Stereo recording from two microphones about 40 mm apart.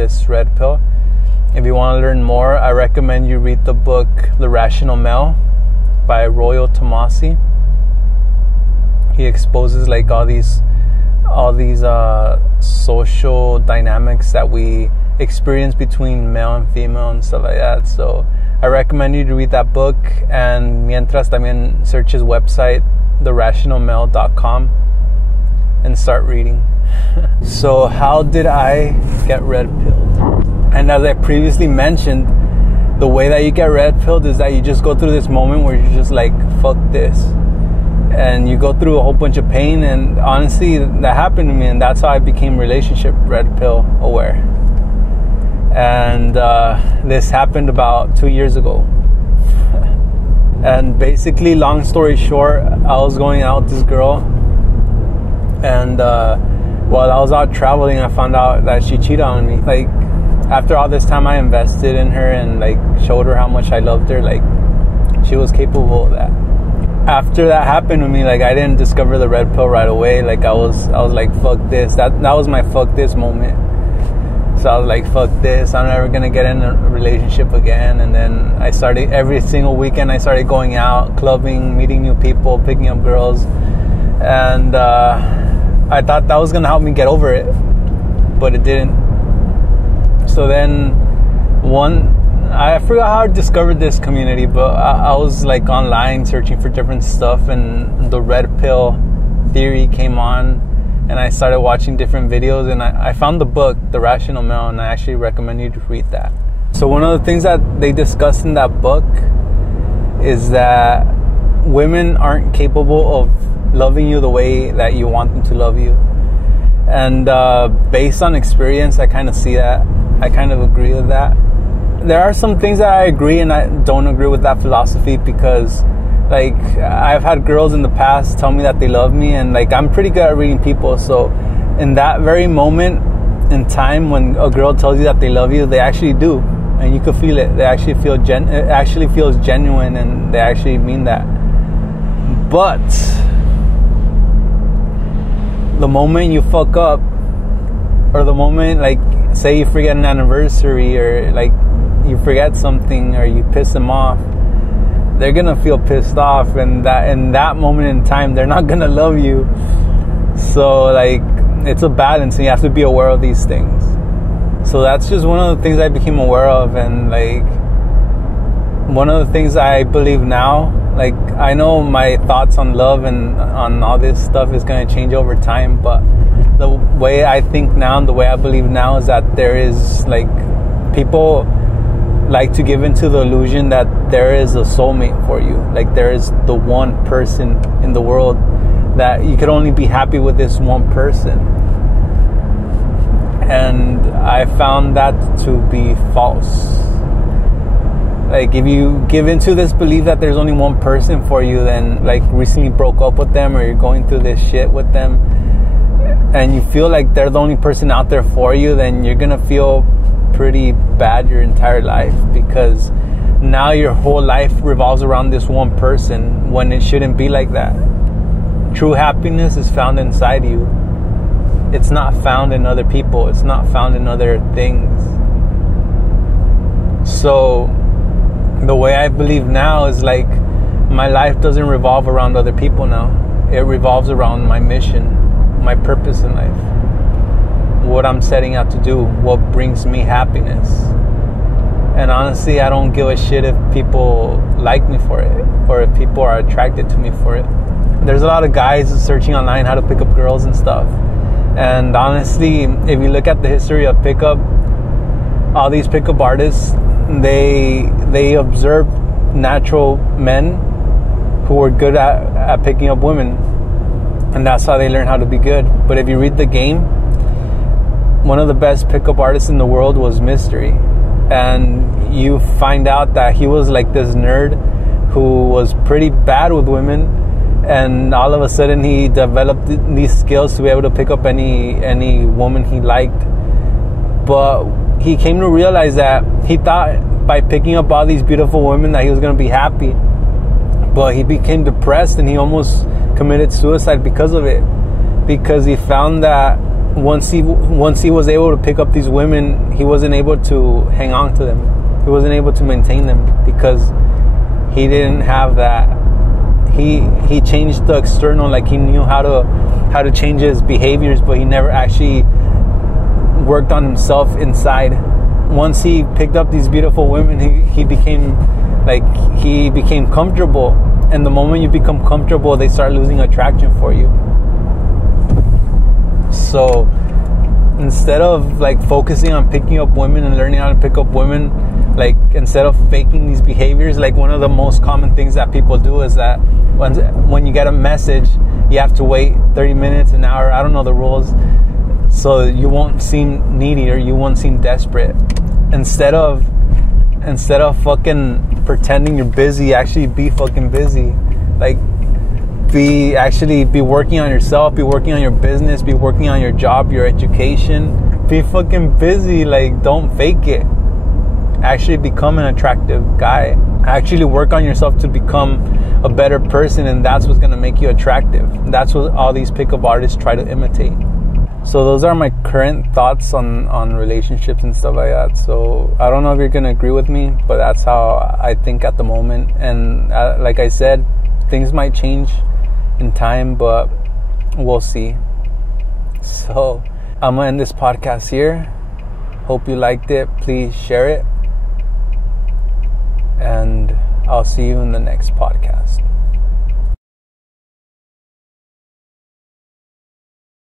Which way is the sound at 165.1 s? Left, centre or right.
Left.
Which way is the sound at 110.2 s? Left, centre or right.
Left.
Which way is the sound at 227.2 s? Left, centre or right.
Left.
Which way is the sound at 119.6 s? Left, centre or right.
Centre.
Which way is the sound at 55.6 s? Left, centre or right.
Left.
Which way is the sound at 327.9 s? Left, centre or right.
Left.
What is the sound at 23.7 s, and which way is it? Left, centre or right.
Speech, left.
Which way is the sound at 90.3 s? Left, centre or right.
Left.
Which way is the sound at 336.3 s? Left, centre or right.
Left.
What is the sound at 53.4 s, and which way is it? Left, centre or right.
Speech, left.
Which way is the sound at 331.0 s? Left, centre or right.
Left.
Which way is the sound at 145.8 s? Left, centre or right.
Left.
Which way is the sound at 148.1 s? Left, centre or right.
Left.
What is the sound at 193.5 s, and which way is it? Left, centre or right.
Speech, left.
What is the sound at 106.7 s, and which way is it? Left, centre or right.
Speech, left.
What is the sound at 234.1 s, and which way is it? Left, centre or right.
Speech, left.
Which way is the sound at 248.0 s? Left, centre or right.
Left.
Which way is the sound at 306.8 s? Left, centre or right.
Left.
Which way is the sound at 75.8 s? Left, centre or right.
Left.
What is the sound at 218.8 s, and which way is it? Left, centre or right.
Speech, left.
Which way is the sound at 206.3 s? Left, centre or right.
Left.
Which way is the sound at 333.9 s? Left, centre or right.
Left.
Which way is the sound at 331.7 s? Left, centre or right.
Left.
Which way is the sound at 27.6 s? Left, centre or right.
Centre.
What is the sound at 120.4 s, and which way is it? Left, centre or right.
Speech, left.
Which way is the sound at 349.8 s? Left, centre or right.
Left.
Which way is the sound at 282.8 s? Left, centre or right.
Left.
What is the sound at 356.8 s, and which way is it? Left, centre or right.
Speech, left.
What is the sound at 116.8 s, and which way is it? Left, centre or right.
Speech, left.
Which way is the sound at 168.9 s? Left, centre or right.
Left.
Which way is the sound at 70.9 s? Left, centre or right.
Left.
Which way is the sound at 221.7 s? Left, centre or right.
Left.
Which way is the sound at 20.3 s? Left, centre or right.
Left.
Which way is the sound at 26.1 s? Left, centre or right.
Centre.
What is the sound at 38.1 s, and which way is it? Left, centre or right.
Speech, centre.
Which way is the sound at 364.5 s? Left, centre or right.
Left.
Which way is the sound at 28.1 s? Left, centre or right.
Left.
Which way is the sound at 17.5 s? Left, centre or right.
Left.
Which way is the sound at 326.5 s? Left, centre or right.
Left.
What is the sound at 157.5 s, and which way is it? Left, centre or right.
Speech, left.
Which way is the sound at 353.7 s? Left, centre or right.
Left.